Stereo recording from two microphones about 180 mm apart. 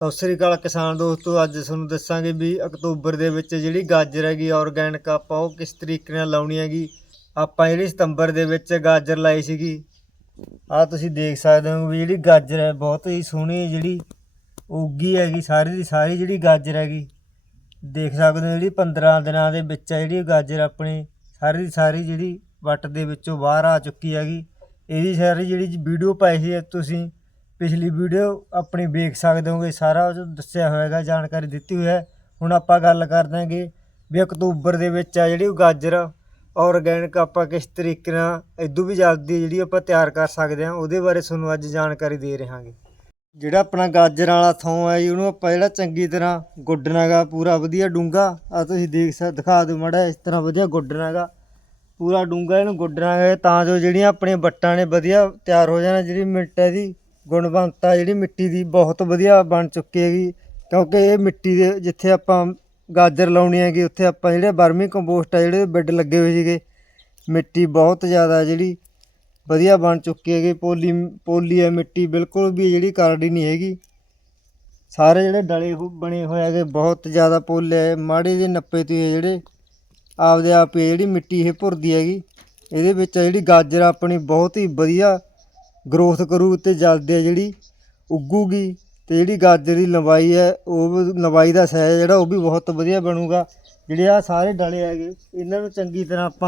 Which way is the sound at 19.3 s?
15° left (ahead or behind).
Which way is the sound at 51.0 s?
10° left (ahead or behind).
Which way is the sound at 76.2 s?
20° right (ahead or behind).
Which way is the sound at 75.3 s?
20° right (ahead or behind).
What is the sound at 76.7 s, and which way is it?
Speech, 5° right (ahead or behind).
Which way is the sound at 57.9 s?
Centre (ahead or behind).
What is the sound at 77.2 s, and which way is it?
Speech, 15° left (ahead or behind).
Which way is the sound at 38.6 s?
Centre (ahead or behind).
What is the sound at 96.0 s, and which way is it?
Speech, 10° left (ahead or behind).